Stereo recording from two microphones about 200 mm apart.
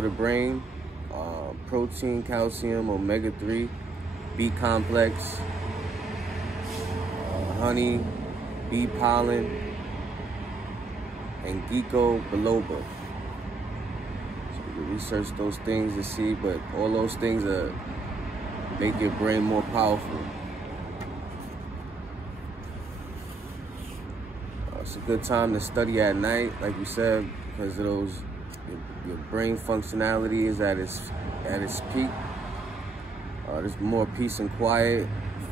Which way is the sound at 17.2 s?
10° right (ahead or behind).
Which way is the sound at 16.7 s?
30° right (ahead or behind).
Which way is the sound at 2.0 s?
10° right (ahead or behind).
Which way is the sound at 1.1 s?
30° right (ahead or behind).